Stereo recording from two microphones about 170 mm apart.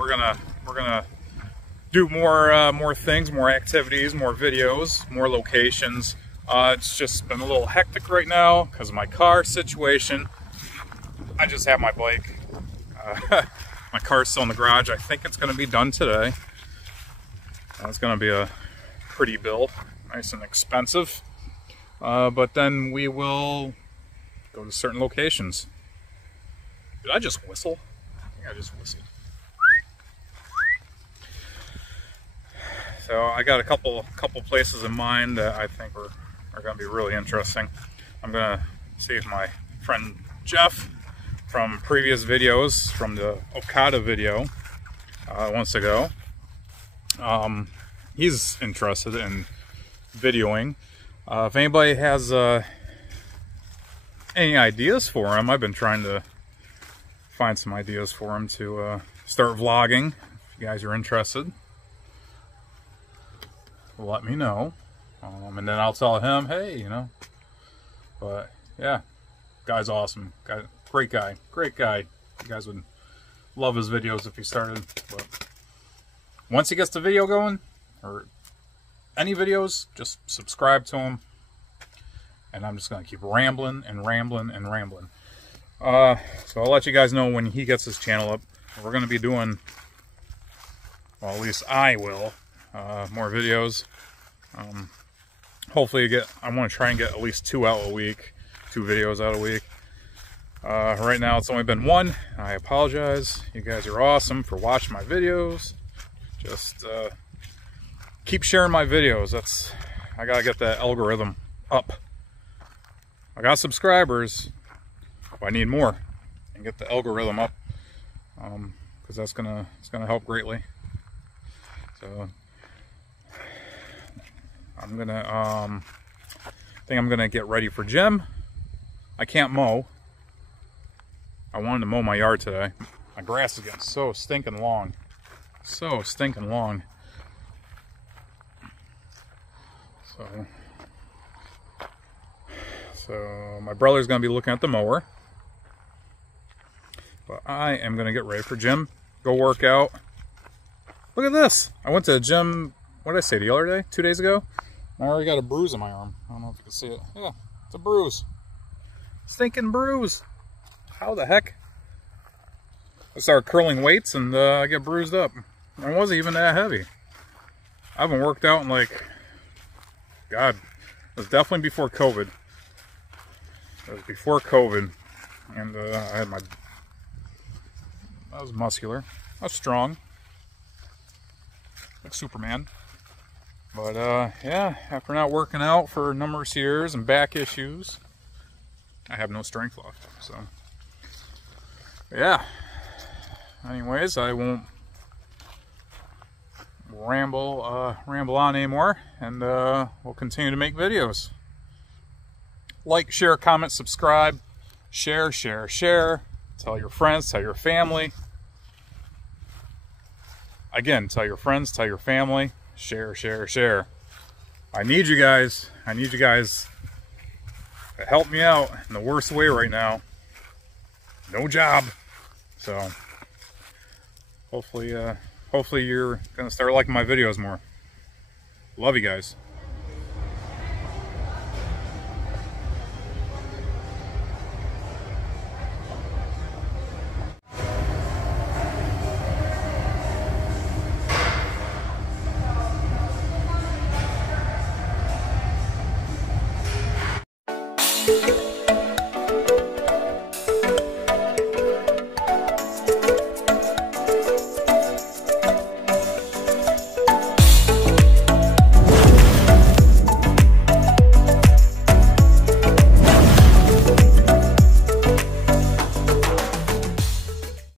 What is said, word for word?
We're gonna we're gonna do more uh, more things, more activities, more videos, more locations. Uh, it's just been a little hectic right now because of my car situation. I just have my bike. Uh, my car's still in the garage. I think it's going to be done today. That's going to be a pretty build, nice and expensive. Uh, but then we will go to certain locations. Did I just whistle? I think I just whistled. So I got a couple couple places in mind that I think are, are going to be really interesting. I'm going to see if my friend Jeff from previous videos, from the Okada video uh, wants to go. Um, he's interested in videoing. Uh, if anybody has uh, any ideas for him, I've been trying to find some ideas for him to uh, start vlogging. If you guys are interested, let me know, um, and then I'll tell him, hey, you know. But yeah, guy's awesome. Guy, great guy, great guy. You guys would love his videos if he started. But once he gets the video going, or any videos, just subscribe to him. And I'm just gonna keep rambling and rambling and rambling. Uh, so I'll let you guys know when he gets his channel up. We're gonna be doing, well, at least I will. Uh, more videos. Um, hopefully, get. I want to try and get at least two out a week, two videos out a week. Uh, right now, it's only been one. I apologize. You guys are awesome for watching my videos. Just uh, keep sharing my videos. That's. I gotta get that algorithm up. I got subscribers, but I need more and get the algorithm up, um, because that's gonna it's gonna help greatly. So. I'm gonna, um, I think I'm gonna get ready for gym. I can't mow. I wanted to mow my yard today. My grass is getting so stinking long. So stinking long. So, so my brother's gonna be looking at the mower. But I am gonna get ready for gym. Go work out. Look at this. I went to the gym, what did I say, the other day? Two days ago? I already got a bruise on my arm. I don't know if you can see it. Yeah, it's a bruise. Stinking bruise. How the heck? I started curling weights and uh, I get bruised up. I wasn't even that heavy. I haven't worked out in like, God, it was definitely before COVID. It was before COVID. And uh, I had my, I was muscular. I was strong. Like Superman. But uh, yeah, after not working out for numerous years and back issues, I have no strength left. So yeah. Anyways, I won't ramble uh, ramble on anymore, and uh, we'll continue to make videos. Like, share, comment, subscribe, share, share, share. Tell your friends, tell your family. Again, tell your friends, tell your family. Share, share, share. I need you guys. I need you guys to help me out in the worst way right now. No job. So hopefully, uh, hopefully you're gonna start liking my videos more. Love you guys.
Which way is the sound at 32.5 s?
15° left (ahead or behind).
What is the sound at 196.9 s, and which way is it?
Speech, 5° left (ahead or behind).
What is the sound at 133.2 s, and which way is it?
Speech, 20° right (ahead or behind).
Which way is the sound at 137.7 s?
10° right (ahead or behind).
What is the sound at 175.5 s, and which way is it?
Speech, 20° left (ahead or behind).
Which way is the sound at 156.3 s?
35° left (ahead or behind).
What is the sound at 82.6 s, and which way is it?
Speech, centre (ahead or behind).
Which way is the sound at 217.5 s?
5° left (ahead or behind).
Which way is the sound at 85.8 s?
5° right (ahead or behind).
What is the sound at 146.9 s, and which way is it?
Speech, 10° left (ahead or behind).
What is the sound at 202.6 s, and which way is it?
Speech, 5° left (ahead or behind).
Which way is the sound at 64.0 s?
5° right (ahead or behind).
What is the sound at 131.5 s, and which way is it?
Speech, 10° left (ahead or behind).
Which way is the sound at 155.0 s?
30° left (ahead or behind).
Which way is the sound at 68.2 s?
Centre (ahead or behind).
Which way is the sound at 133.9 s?
25° right (ahead or behind).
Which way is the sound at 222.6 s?
5° left (ahead or behind).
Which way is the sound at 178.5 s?
5° left (ahead or behind).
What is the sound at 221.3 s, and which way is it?
Speech, 10° left (ahead or behind).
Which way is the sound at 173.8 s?
Centre (ahead or behind).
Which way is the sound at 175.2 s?
10° left (ahead or behind).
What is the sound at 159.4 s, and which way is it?
Speech, 10° left (ahead or behind).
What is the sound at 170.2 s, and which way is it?
Speech, 15° left (ahead or behind).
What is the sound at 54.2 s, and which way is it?
Speech, 5° left (ahead or behind).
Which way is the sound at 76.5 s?
Centre (ahead or behind).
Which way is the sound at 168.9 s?
15° left (ahead or behind).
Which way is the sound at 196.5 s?
20° right (ahead or behind).